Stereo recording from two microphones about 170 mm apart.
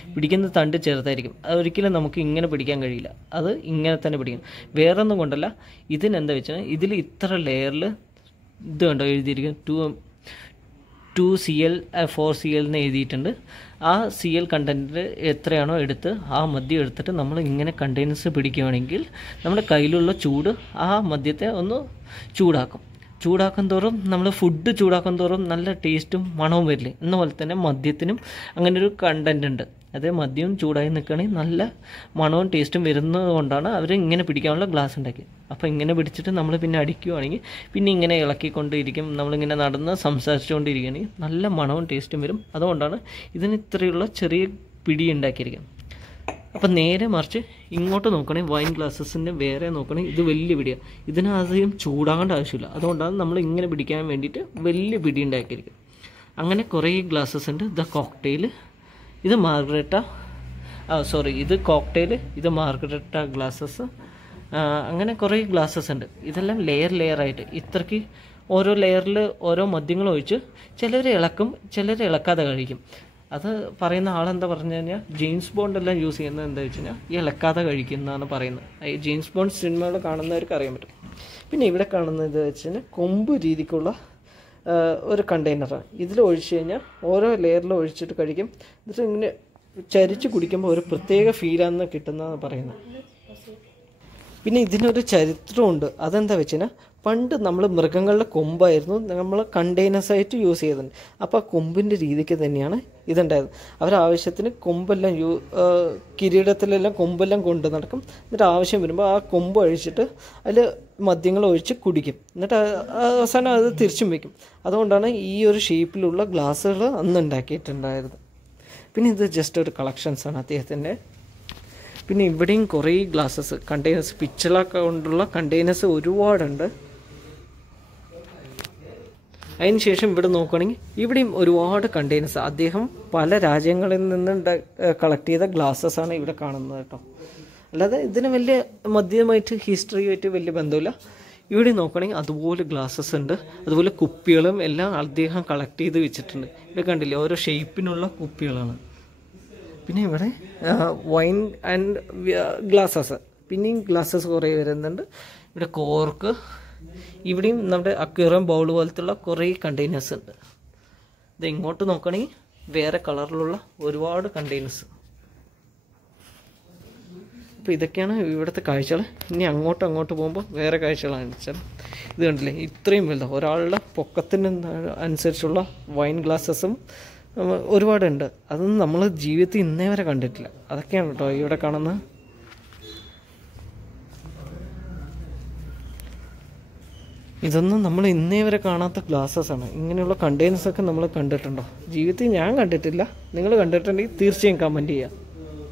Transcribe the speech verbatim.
പിടിക്കുന്ന തണ്ട് ചെറുതായിരിക്കും. അതൊരിക്കലും നമുക്ക് ഇങ്ങനെ പിടിക്കാൻ കഴിയില്ല, അത് ഇങ്ങനെ തന്നെ പിടിക്കണം. വേറെ ഒന്നും കൊണ്ടല്ല, ഇതിനെന്താ വെച്ചാൽ ഇതിൽ ഇത്ര ലെയറിൽ ഇത് കണ്ടോ എഴുതിയിരിക്കും, to to C L four C L എന്ന് എഴുതിയിട്ടുണ്ട്. ആ സി എൽ കണ്ടൻറ്റ് എത്രയാണോ എടുത്ത് ആ മദ്യം എടുത്തിട്ട് നമ്മൾ ഇങ്ങനെ കണ്ടെയ്നേഴ്സ് പിടിക്കുകയാണെങ്കിൽ നമ്മുടെ കയ്യിലുള്ള ചൂട് ആ മദ്യത്തെ ഒന്ന് ചൂടാക്കും. ചൂടാക്കും തോറും നമ്മൾ ഫുഡ് ചൂടാക്കും തോറും നല്ല ടേസ്റ്റും മണവും വരില്ലേ, എന്ന പോലെ തന്നെ മദ്യത്തിനും അങ്ങനെ ഒരു കണ്ടൻറ്റ് ഉണ്ട്. അതേ മദ്യവും ചൂടായി നിൽക്കുകയാണെങ്കിൽ നല്ല മണവും ടേസ്റ്റും വരുന്നത് കൊണ്ടാണ് അവർ ഇങ്ങനെ പിടിക്കാനുള്ള ഗ്ലാസ് ഉണ്ടാക്കിയത്. അപ്പോൾ ഇങ്ങനെ പിടിച്ചിട്ട് നമ്മൾ പിന്നെ അടിക്കുകയാണെങ്കിൽ പിന്നെ ഇങ്ങനെ ഇളക്കിക്കൊണ്ടിരിക്കും. നമ്മളിങ്ങനെ നടന്ന് സംസാരിച്ചുകൊണ്ടിരിക്കുകയാണെങ്കിൽ നല്ല മണവും ടേസ്റ്റും വരും. അതുകൊണ്ടാണ് ഇതിന് ഇത്രയുള്ള ചെറിയ പിടി ഉണ്ടാക്കിയിരിക്കുന്നത്. അപ്പം നേരെ മറിച്ച് ഇങ്ങോട്ട് നോക്കണേ, വൈൻ ഗ്ലാസസിൻ്റെ വേറെ നോക്കണേ, ഇത് വലിയ പിടിയാണ്. ഇതിനധികം ചൂടാകേണ്ട ആവശ്യമില്ല. അതുകൊണ്ടാണ് നമ്മൾ ഇങ്ങനെ പിടിക്കാൻ വേണ്ടിയിട്ട് വലിയ പിടി ഉണ്ടാക്കിയിരിക്കുന്നത്. അങ്ങനെ കുറേ ഗ്ലാസസ് ഉണ്ട്. ദ കോക്ടെയിൽ, ഇത് മാർഗരറ്റ, ആ സോറി ഇത് കോക്ടെയിൽ, ഇത് മാർഗരറ്റ ഗ്ലാസസ്, അങ്ങനെ കുറേ ഗ്ലാസസ് ഉണ്ട്. ഇതെല്ലാം ലെയർ ലെയറായിട്ട് ഇത്രയ്ക്ക് ഓരോ ലെയറിൽ ഓരോ മദ്യങ്ങൾ ഒഴിച്ച് ചിലർ ഇളക്കും, ചിലർ ഇളക്കാതെ കഴിക്കും. അത് പറയുന്ന ആളെന്താ പറഞ്ഞു കഴിഞ്ഞാൽ ജെയിംസ് ബോണ്ട് എല്ലാം യൂസ് ചെയ്യുന്നത് എന്താ വെച്ച് കഴിഞ്ഞാൽ ഇളക്കാതെ കഴിക്കുന്നതാണ് പറയുന്നത്. ഈ ജെയിംസ് ബോണ്ട് സിനിമകൾ കാണുന്നവർക്ക് അറിയാൻ പറ്റും. പിന്നെ ഇവിടെ കാണുന്നത് എന്താ വെച്ച് കഴിഞ്ഞാൽ കൊമ്പ് രീതിക്കുള്ള ഒരു കണ്ടെയ്നറാണ്. ഇതിൽ ഒഴിച്ച് കഴിഞ്ഞാൽ ഓരോ ലെയറിൽ ഒഴിച്ചിട്ട് കഴിക്കും. എന്നിട്ട് ഇങ്ങനെ ചരിച്ച് കുടിക്കുമ്പോൾ ഒരു പ്രത്യേക ഫീലാണെന്ന് കിട്ടുന്നതാണ് പറയുന്നത്. പിന്നെ ഇതിനൊരു ചരിത്രമുണ്ട്. അതെന്താ വെച്ച് കഴിഞ്ഞാൽ പണ്ട് നമ്മൾ മൃഗങ്ങളുടെ കൊമ്പായിരുന്നു നമ്മൾ കണ്ടെയ്നേഴ്സായിട്ട് യൂസ് ചെയ്തിട്ടുണ്ട്. അപ്പോൾ ആ കൊമ്പിൻ്റെ രീതിക്ക് തന്നെയാണ് ഇതുണ്ടായത്. അവരാവശ്യത്തിന് കൊമ്പെല്ലാം യൂ കിരീടത്തിലെല്ലാം കൊമ്പെല്ലാം കൊണ്ട് നടക്കും. എന്നിട്ട് ആവശ്യം വരുമ്പോൾ ആ കൊമ്പ് അഴിച്ചിട്ട് അതിൽ മദ്യങ്ങൾ ഒഴിച്ച് കുടിക്കും. എന്നിട്ട് അവസാനം അത് തിരിച്ചും വയ്ക്കും. അതുകൊണ്ടാണ് ഈ ഒരു ഷേപ്പിലുള്ള ഗ്ലാസ്സുകൾ അന്ന് ഉണ്ടാക്കിയിട്ടുണ്ടായത്. പിന്നെ ഇത് ജസ്റ്റ് ഒരു കളക്ഷൻസാണ് അദ്ദേഹത്തിൻ്റെ. പിന്നെ ഇവിടെയും കുറേ ഗ്ലാസ്സസ് കണ്ടെയ്നേഴ്സ് പിച്ചള കൊണ്ടുള്ള കണ്ടെയ്നേഴ്സ് ഒരുപാടുണ്ട്. അതിന് ശേഷം ഇവിടെ നോക്കുകയാണെങ്കിൽ ഇവിടെയും ഒരുപാട് കണ്ടെയ്നേഴ്സ് അദ്ദേഹം പല രാജ്യങ്ങളിൽ നിന്ന് കളക്ട് ചെയ്ത ഗ്ലാസ്സസ് ആണ് ഇവിടെ കാണുന്നത് കേട്ടോ. അല്ലാതെ ഇതിന് വലിയ മദ്യമായിട്ട് ഹിസ്റ്ററിയുമായിട്ട് വലിയ ബന്ധമില്ല. ഇവിടെ നോക്കുകയാണെങ്കിൽ അതുപോലെ ഗ്ലാസ്സസ് ഉണ്ട്, അതുപോലെ കുപ്പികളും എല്ലാം അദ്ദേഹം കളക്ട് ചെയ്ത് വെച്ചിട്ടുണ്ട്. ഇവിടെ കണ്ടില്ലേ ഓരോ ഷേപ്പിനുള്ള കുപ്പികളാണ്. പിന്നെ ഇവിടെ വൈൻ ആൻഡ് ഗ്ലാസ്സസ്, പിന്നെയും ഗ്ലാസ്സസ് കുറേ വരുന്നുണ്ട്. ഇവിടെ കോർക്ക്, ഇവിടെയും നമ്മുടെ അക്വേറിയം ബൗൾ പോലത്തുള്ള കുറേ കണ്ടെയ്നേഴ്സ് ഉണ്ട്. ഇത് ഇങ്ങോട്ട് നോക്കുകയാണെങ്കിൽ വേറെ കളറിലുള്ള ഒരുപാട് കണ്ടെയ്നേഴ്സ്. അപ്പോൾ ഇതൊക്കെയാണ് ഇവിടുത്തെ കാഴ്ചകൾ. ഇനി അങ്ങോട്ടും അങ്ങോട്ട് പോകുമ്പോൾ വേറെ കാഴ്ചകളാണ് വെച്ചാൽ ഇത് കണ്ടില്ലേ ഇത്രയും വലുതാണ്. ഒരാളുടെ പൊക്കത്തിന് അനുസരിച്ചുള്ള വൈൻ ഗ്ലാസ്സസും ഒരുപാടുണ്ട്. അതൊന്നും നമ്മൾ ജീവിതത്തിൽ ഇന്നേ വരെ കണ്ടിട്ടില്ല. അതൊക്കെയാണ് കേട്ടോ ഇവിടെ കാണുന്നത്. ഇതൊന്നും നമ്മൾ ഇന്നേ വരെ കാണാത്ത ഗ്ലാസ്സസാണ്. ഇങ്ങനെയുള്ള കണ്ടെയ്നേഴ്സൊക്കെ നമ്മൾ കണ്ടിട്ടുണ്ടോ? ജീവിതത്തിൽ ഞാൻ കണ്ടിട്ടില്ല. നിങ്ങൾ കണ്ടിട്ടുണ്ടെങ്കിൽ തീർച്ചയായും കമൻറ്റ് ചെയ്യുക.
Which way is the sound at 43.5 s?
Centre (ahead or behind).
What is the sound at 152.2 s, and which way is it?
Speech, 10° left (ahead or behind).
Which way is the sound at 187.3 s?
Centre (ahead or behind).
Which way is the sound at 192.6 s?
15° right (ahead or behind).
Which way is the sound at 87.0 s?
Centre (ahead or behind).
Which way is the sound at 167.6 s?
10° right (ahead or behind).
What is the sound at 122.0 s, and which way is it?
A man's voice, 10° left (ahead or behind).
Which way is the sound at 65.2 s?
Centre (ahead or behind).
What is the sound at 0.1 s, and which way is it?
Speech, centre (ahead or behind).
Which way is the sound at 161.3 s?
5° right (ahead or behind).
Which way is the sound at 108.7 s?
5° right (ahead or behind).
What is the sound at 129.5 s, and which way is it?
A man's voice, 5° left (ahead or behind).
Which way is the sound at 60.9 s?
Centre (ahead or behind).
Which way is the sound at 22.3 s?
Centre (ahead or behind).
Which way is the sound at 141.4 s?
10° left (ahead or behind).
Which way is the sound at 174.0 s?
Centre (ahead or behind).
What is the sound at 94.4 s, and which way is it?
Speech, 10° right (ahead or behind).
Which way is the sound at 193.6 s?
Centre (ahead or behind).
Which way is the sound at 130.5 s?
5° left (ahead or behind).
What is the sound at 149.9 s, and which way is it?
Speech, 15° left (ahead or behind).